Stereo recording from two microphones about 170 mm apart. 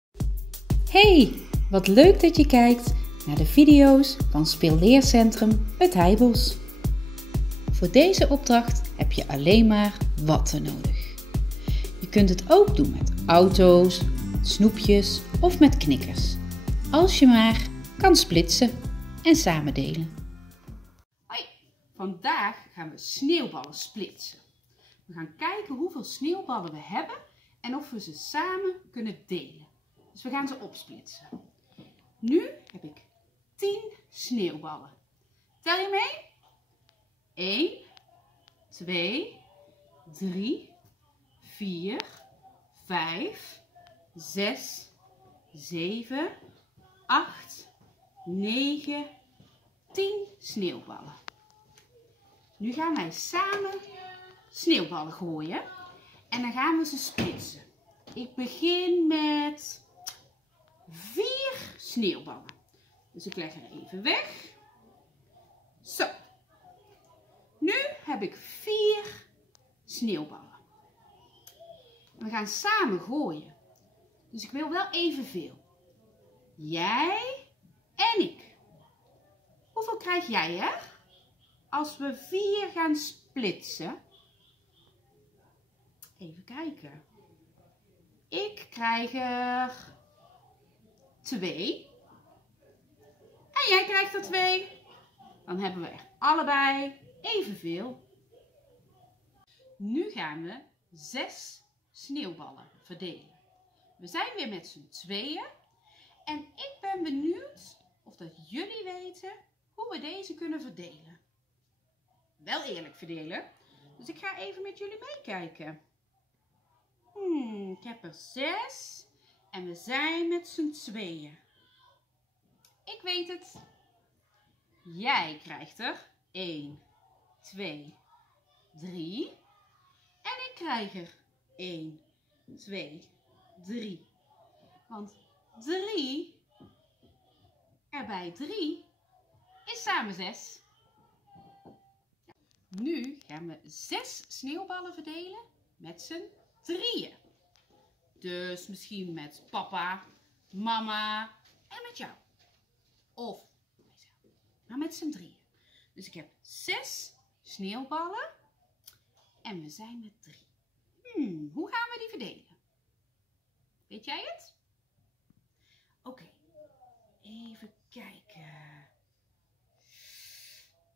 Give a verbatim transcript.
Hey, wat leuk dat je kijkt naar de video's van Speelleercentrum Het Heibos. Voor deze opdracht heb je alleen maar watten nodig. Je kunt het ook doen met auto's, snoepjes of met knikkers. Als je maar kan splitsen en samen delen. Hoi, vandaag gaan we sneeuwballen splitsen. We gaan kijken hoeveel sneeuwballen we hebben en of we ze samen kunnen delen. Dus we gaan ze opsplitsen. Nu heb ik tien sneeuwballen. Tel je mee? één, twee, drie, vier, vijf, zes, zeven, acht, negen, tien sneeuwballen. Nu gaan wij samen sneeuwballen gooien en dan gaan we ze splitsen. Ik begin met vier sneeuwballen. Dus ik leg er even weg. Zo. Nu heb ik vier sneeuwballen. We gaan samen gooien. Dus ik wil wel evenveel. Jij en ik. Hoeveel krijg jij er? Als we vier gaan splitsen. Even kijken. Ik krijg er twee. En jij krijgt er twee. Dan hebben we er allebei evenveel. Nu gaan we zes sneeuwballen verdelen. We zijn weer met z'n tweeën. En ik ben benieuwd of dat jullie weten hoe we deze kunnen verdelen. Wel eerlijk verdelen. Dus ik ga even met jullie meekijken. Hmm, ik heb er zes. En we zijn met z'n tweeën. Ik weet het. Jij krijgt er één, twee, drie. En ik krijg er één, twee, drie. Want drie erbij drie is samen zes. Nu gaan we zes sneeuwballen verdelen met z'n drieën. Dus misschien met papa, mama en met jou. Of, maar met z'n drieën. Dus ik heb zes sneeuwballen en we zijn met drie. Hmm, hoe gaan we die verdelen? Weet jij het? Oké, okay. Even kijken.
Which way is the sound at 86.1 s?
15° left (ahead or behind).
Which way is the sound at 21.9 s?
10° left (ahead or behind).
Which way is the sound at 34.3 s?
10° left (ahead or behind).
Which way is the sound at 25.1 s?
10° left (ahead or behind).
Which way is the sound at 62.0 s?
15° left (ahead or behind).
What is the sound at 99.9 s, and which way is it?
Speech, 5° left (ahead or behind).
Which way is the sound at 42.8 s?
20° left (ahead or behind).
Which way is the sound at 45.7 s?
15° left (ahead or behind).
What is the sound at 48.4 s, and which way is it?
Child singing, 15° left (ahead or behind).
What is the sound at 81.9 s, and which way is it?
A woman's voice, 10° left (ahead or behind).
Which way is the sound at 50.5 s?
15° left (ahead or behind).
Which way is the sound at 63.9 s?
15° left (ahead or behind).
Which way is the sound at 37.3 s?
10° left (ahead or behind).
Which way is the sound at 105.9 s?
Centre (ahead or behind).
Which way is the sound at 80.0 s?
10° left (ahead or behind).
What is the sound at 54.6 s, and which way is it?
Child singing, 10° left (ahead or behind).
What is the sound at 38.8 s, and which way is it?
Speech, 15° left (ahead or behind).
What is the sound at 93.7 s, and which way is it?
A woman's voice, 10° left (ahead or behind).